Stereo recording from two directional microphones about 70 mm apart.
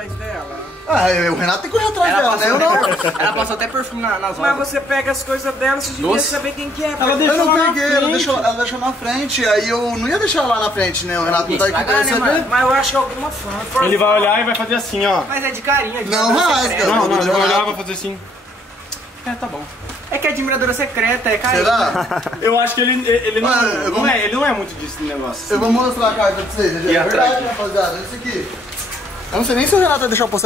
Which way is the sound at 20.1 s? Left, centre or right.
Right.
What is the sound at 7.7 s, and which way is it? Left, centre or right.
A man's voice, centre.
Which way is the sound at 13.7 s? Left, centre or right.
Left.